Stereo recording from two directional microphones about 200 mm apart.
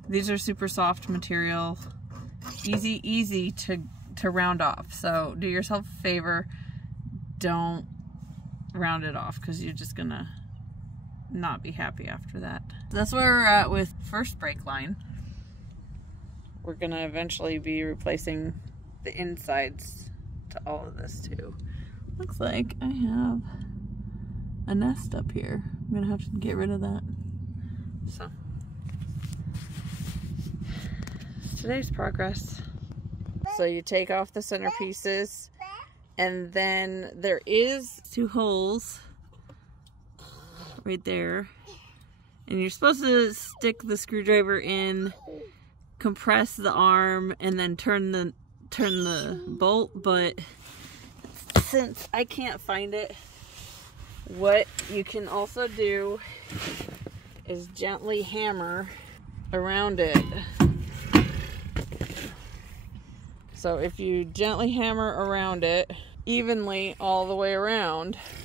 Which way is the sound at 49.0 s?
90° right.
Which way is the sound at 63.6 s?
25° right (ahead or behind).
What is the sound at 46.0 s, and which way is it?
Speech, 55° right (ahead or behind).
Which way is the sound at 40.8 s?
55° right (ahead or behind).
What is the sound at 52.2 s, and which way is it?
Speech, 40° right (ahead or behind).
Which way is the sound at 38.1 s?
55° right (ahead or behind).